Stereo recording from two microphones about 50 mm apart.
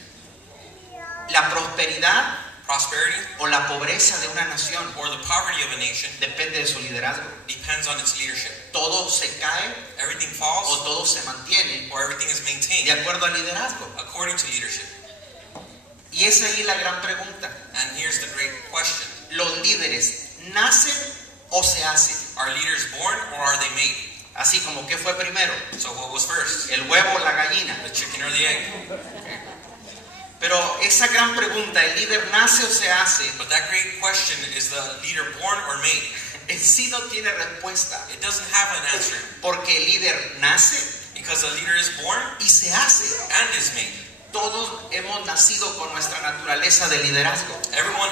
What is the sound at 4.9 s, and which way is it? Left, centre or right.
A man's voice, centre.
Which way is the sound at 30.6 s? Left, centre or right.
Centre.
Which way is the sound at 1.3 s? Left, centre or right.
Centre.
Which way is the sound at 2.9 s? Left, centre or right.
Centre.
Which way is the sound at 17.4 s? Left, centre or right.
Centre.